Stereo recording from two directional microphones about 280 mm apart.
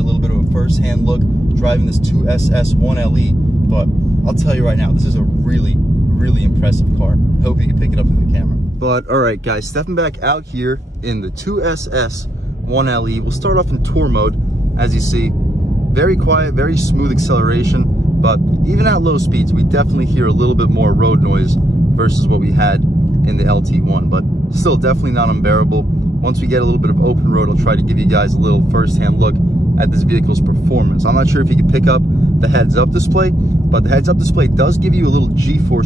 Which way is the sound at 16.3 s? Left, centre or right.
Right.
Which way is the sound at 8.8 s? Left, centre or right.
Right.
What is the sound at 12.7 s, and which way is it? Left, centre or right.
Speech, right.